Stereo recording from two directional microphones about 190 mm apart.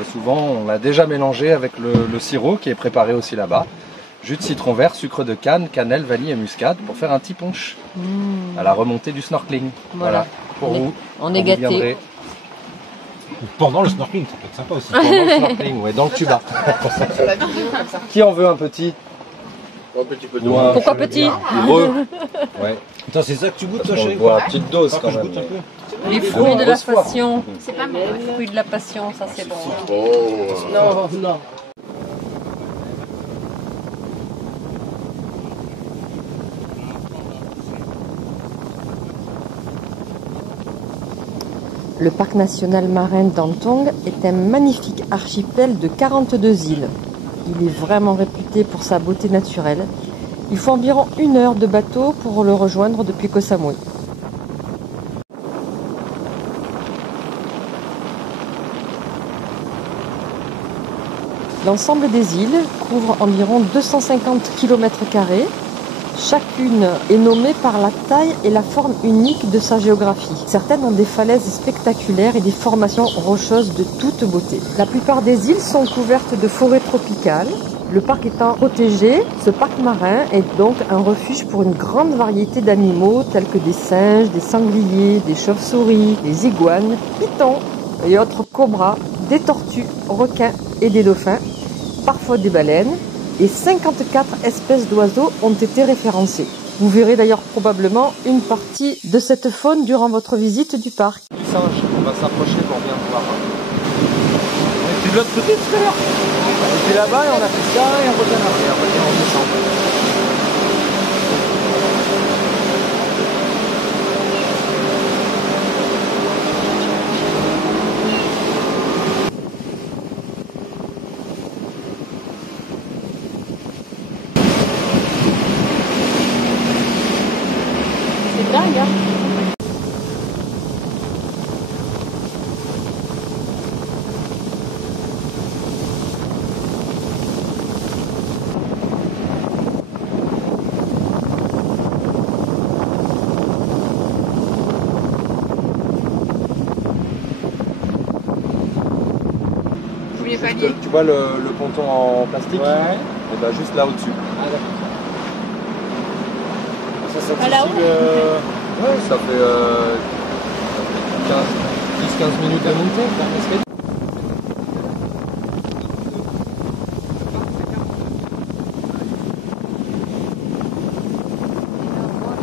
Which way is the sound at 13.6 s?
30° right (ahead or behind).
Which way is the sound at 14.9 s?
Centre (ahead or behind).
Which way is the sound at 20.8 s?
Centre (ahead or behind).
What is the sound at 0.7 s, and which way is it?
Speech, centre (ahead or behind).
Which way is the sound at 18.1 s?
10° left (ahead or behind).